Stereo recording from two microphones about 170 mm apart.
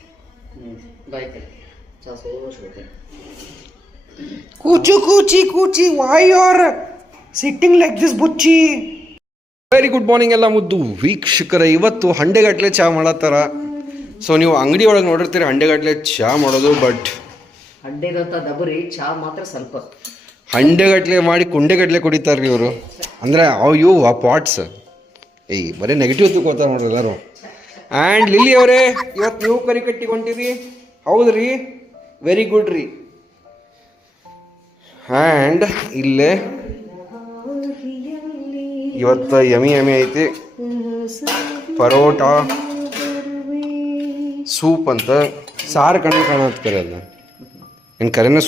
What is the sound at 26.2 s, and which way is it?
Speech, 45° right (ahead or behind).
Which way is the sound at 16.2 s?
5° left (ahead or behind).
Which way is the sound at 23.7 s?
20° right (ahead or behind).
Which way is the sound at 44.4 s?
Centre (ahead or behind).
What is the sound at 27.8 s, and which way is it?
A man's voice, 5° right (ahead or behind).